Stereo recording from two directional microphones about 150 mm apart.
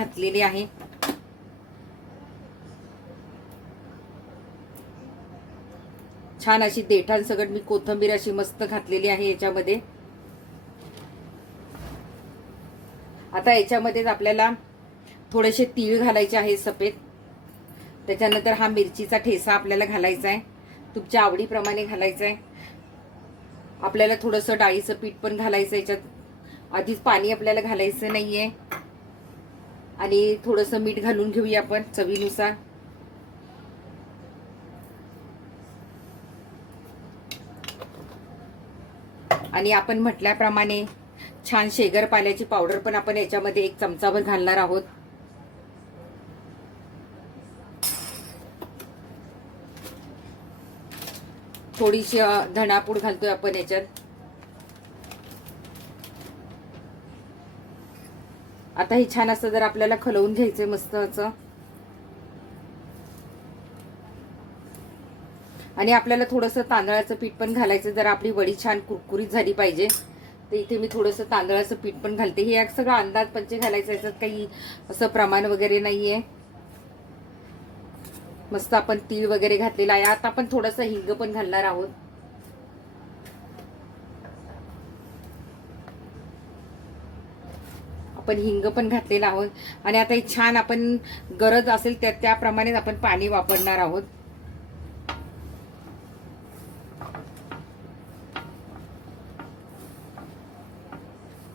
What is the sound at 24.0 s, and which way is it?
A woman's voice, 30° left (ahead or behind).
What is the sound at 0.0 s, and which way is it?
Speech, 45° left (ahead or behind).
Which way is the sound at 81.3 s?
25° left (ahead or behind).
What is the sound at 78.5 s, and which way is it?
A woman's voice, 25° left (ahead or behind).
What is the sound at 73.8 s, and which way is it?
A woman's voice, 35° left (ahead or behind).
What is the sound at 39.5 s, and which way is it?
A woman's voice, 35° left (ahead or behind).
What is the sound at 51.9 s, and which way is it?
A woman's voice, 45° left (ahead or behind).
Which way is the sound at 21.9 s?
45° left (ahead or behind).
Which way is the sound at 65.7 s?
20° left (ahead or behind).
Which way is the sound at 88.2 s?
35° left (ahead or behind).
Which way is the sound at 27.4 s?
30° left (ahead or behind).